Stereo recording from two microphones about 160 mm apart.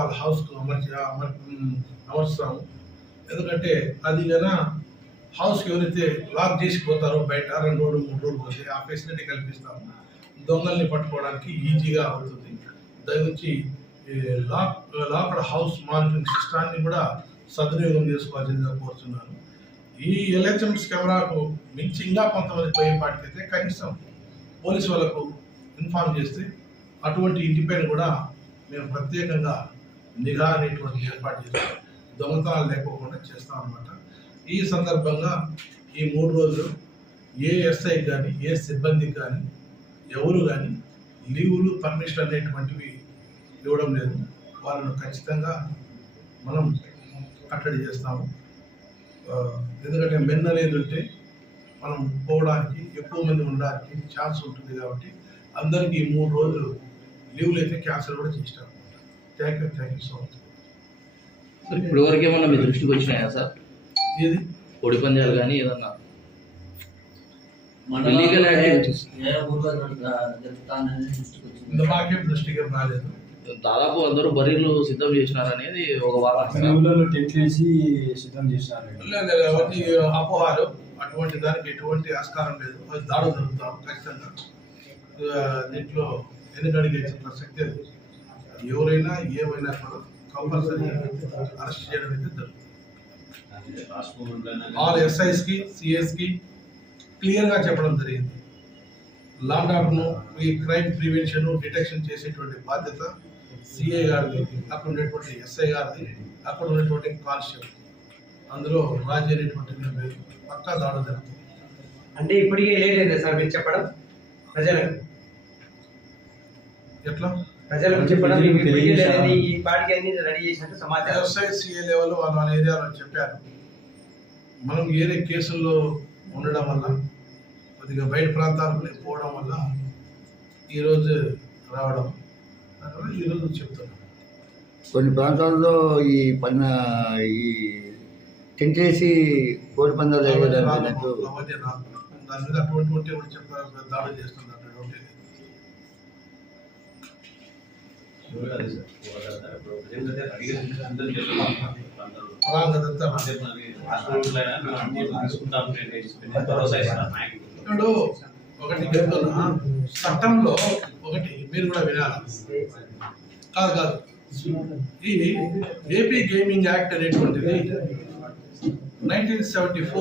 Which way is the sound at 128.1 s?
Centre (ahead or behind).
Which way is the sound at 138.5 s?
20° right (ahead or behind).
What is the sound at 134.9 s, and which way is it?
Speech, 20° right (ahead or behind).